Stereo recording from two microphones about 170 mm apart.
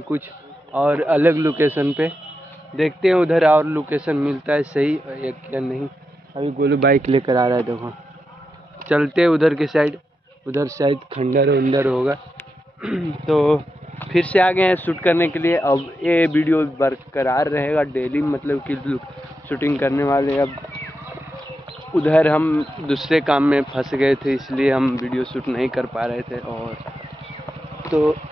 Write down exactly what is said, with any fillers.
कुछ और अलग लोकेशन पे देखते हैं, उधर और लोकेशन मिलता है सही या क्या नहीं। अभी गोलू बाइक लेकर आ रहा है, देखो चलते हैं उधर के साइड, उधर शायद खंडर वंडर होगा। तो फिर से आ गए हैं शूट करने के लिए। अब ये वीडियो बरकरार रहेगा डेली, मतलब कि शूटिंग करने वाले। अब उधर हम दूसरे काम में फंस गए थे, इसलिए हम वीडियो शूट नहीं कर पा रहे थे। और तो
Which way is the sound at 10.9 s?
35° right (ahead or behind).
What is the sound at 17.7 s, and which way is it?
A man's voice, centre (ahead or behind).